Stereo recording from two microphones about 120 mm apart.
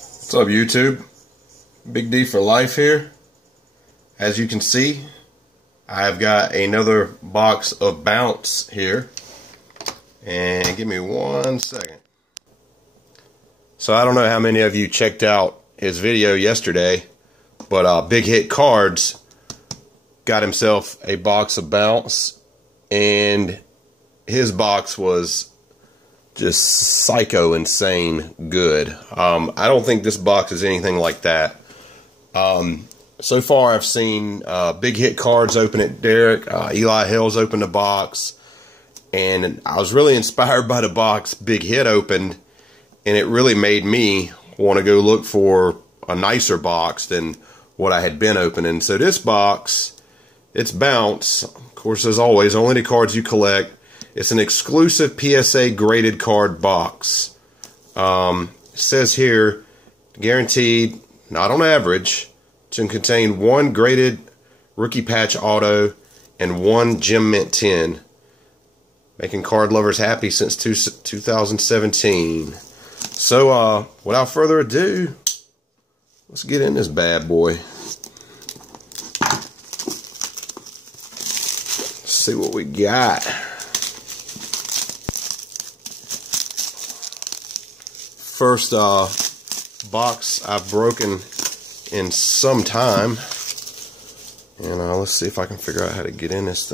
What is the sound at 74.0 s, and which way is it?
Speech, 5° left (ahead or behind).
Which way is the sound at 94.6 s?
35° left (ahead or behind).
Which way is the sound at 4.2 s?
15° left (ahead or behind).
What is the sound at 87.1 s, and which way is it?
Crumpling, 5° left (ahead or behind).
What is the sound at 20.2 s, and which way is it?
Speech, 15° left (ahead or behind).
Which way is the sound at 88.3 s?
35° left (ahead or behind).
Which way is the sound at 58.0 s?
10° left (ahead or behind).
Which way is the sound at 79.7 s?
25° left (ahead or behind).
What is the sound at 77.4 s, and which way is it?
Speech, 35° left (ahead or behind).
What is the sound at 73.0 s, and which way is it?
Speech, 15° left (ahead or behind).